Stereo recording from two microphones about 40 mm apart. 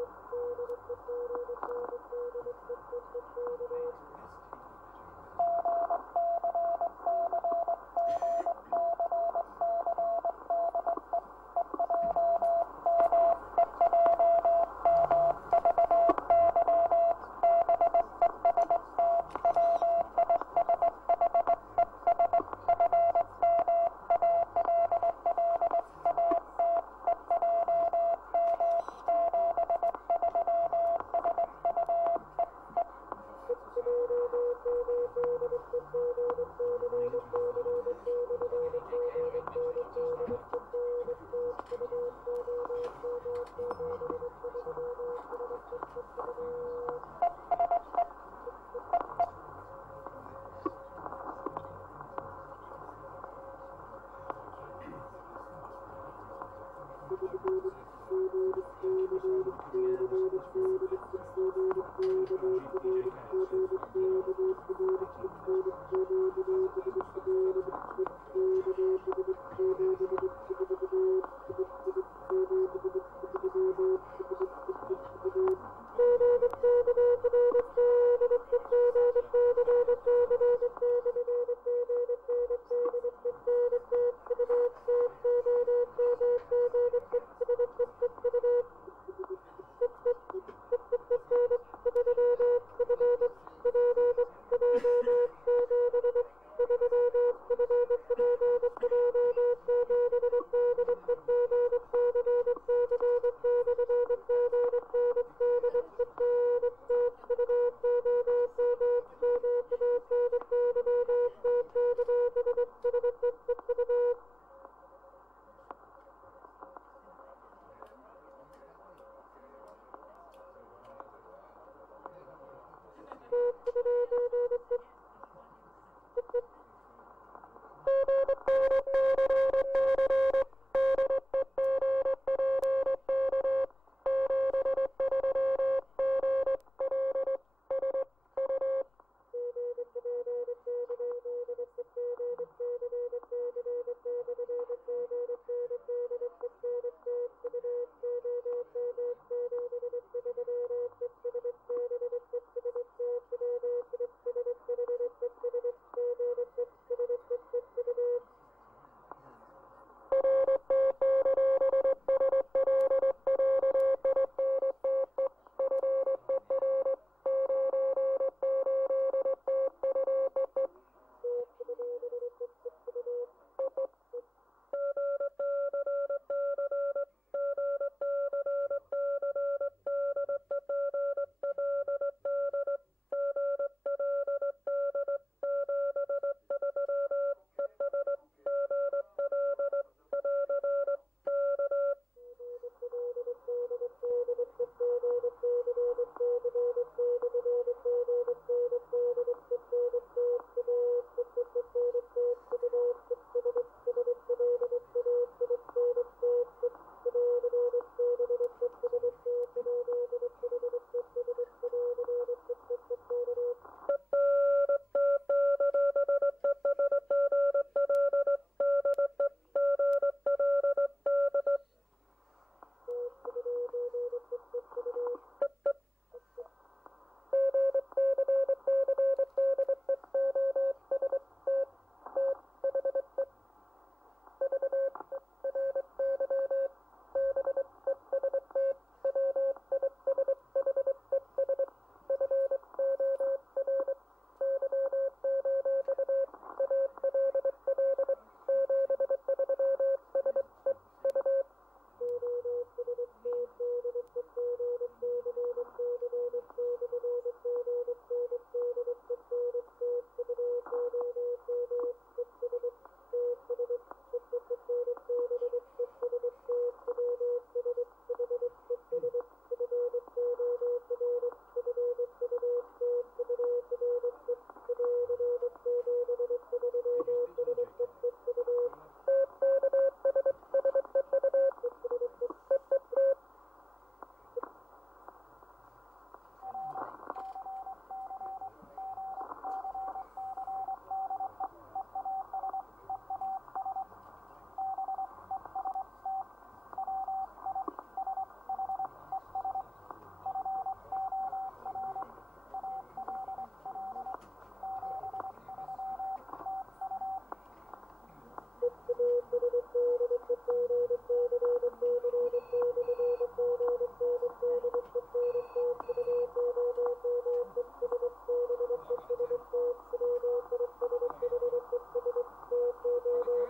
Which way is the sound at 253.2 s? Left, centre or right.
Centre.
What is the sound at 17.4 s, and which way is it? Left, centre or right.
Telephone dialing, centre.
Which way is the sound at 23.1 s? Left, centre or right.
Centre.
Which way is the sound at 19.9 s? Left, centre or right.
Centre.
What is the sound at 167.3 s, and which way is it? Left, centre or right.
Music, centre.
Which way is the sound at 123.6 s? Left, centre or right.
Centre.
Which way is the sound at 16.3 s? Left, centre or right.
Centre.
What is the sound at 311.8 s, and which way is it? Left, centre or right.
Radio, centre.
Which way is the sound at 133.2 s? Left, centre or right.
Centre.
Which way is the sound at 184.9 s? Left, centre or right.
Centre.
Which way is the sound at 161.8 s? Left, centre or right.
Centre.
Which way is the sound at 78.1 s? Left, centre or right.
Centre.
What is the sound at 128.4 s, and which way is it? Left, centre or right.
Music, centre.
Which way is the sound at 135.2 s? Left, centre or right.
Centre.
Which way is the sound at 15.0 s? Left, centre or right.
Centre.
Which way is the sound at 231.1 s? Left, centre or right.
Centre.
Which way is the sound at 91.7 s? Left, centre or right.
Centre.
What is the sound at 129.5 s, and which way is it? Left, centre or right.
Music, centre.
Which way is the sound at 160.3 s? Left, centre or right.
Centre.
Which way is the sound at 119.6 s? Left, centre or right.
Centre.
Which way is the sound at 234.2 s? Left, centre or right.
Centre.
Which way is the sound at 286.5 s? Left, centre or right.
Centre.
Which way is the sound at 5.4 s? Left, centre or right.
Centre.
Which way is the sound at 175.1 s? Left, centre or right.
Right.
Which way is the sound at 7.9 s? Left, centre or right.
Centre.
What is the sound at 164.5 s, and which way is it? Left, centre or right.
Telephone dialing, centre.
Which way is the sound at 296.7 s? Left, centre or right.
Centre.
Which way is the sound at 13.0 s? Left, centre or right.
Centre.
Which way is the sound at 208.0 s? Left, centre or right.
Centre.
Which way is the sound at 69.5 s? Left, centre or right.
Centre.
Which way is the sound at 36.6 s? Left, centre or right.
Centre.